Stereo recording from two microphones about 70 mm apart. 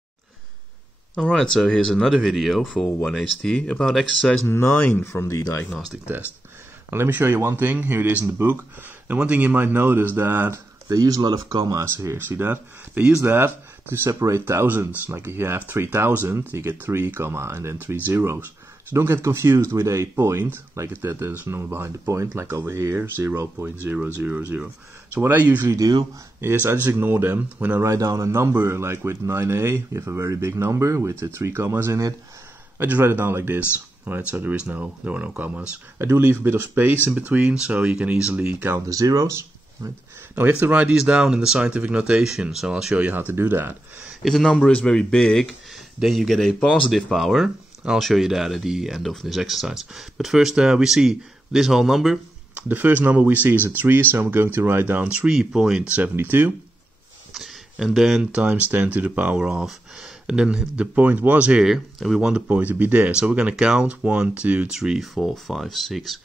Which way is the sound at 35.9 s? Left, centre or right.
Right.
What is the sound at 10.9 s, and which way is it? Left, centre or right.
Speech, right.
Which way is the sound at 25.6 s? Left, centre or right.
Right.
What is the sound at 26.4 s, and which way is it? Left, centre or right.
Speech, right.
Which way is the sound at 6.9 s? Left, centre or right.
Right.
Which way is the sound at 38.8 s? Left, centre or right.
Right.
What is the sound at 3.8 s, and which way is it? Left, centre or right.
Speech, centre.